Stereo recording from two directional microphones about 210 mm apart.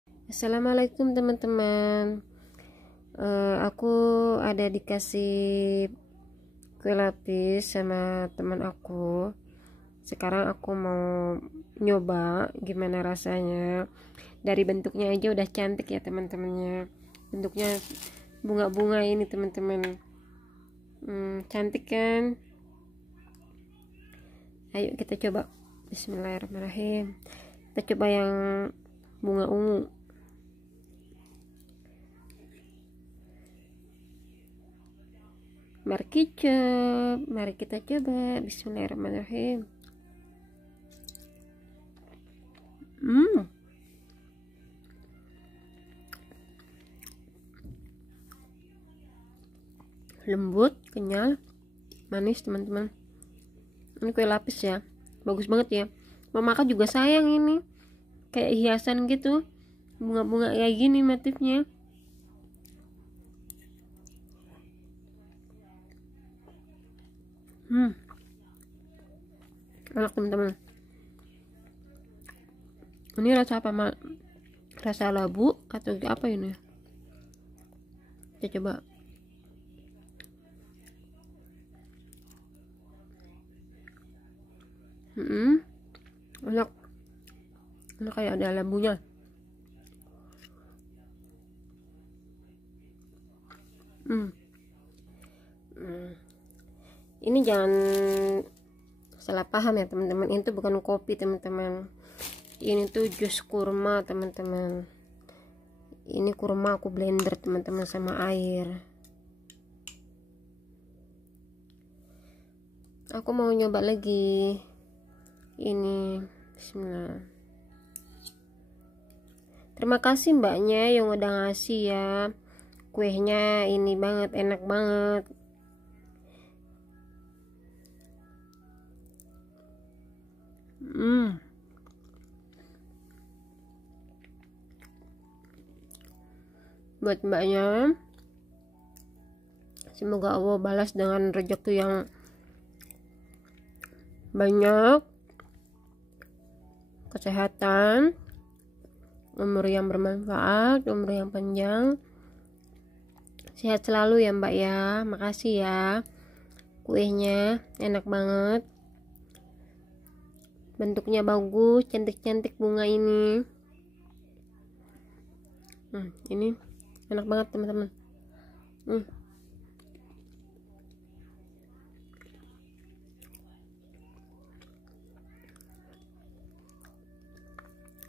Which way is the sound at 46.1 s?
5° left (ahead or behind).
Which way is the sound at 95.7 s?
5° left (ahead or behind).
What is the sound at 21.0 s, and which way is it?
Speech, 5° left (ahead or behind).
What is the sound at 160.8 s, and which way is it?
Speech, 5° left (ahead or behind).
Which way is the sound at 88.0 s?
10° left (ahead or behind).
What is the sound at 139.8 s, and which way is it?
Speech, 5° left (ahead or behind).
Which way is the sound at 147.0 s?
5° left (ahead or behind).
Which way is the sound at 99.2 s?
15° left (ahead or behind).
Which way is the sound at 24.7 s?
10° left (ahead or behind).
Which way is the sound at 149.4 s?
5° left (ahead or behind).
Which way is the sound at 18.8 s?
5° left (ahead or behind).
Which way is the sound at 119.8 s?
10° left (ahead or behind).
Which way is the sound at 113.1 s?
15° left (ahead or behind).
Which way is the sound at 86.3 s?
10° left (ahead or behind).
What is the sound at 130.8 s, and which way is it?
Music, 15° left (ahead or behind).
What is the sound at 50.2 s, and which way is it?
Speech, 10° left (ahead or behind).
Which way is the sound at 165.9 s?
5° left (ahead or behind).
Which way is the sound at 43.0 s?
10° left (ahead or behind).